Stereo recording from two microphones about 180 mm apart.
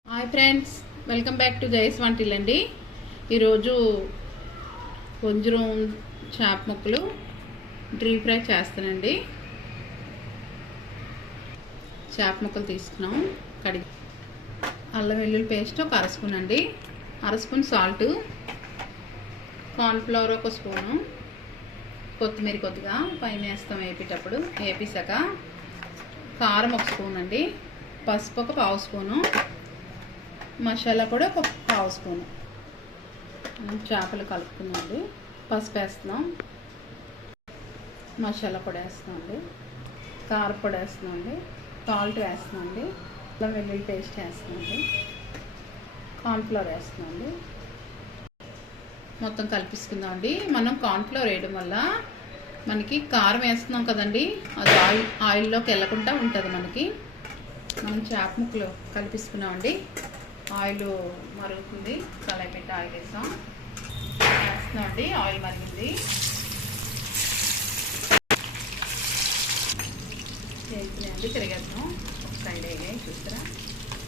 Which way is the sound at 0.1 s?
35° left (ahead or behind).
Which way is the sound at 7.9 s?
30° left (ahead or behind).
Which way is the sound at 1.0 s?
35° left (ahead or behind).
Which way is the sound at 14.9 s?
35° left (ahead or behind).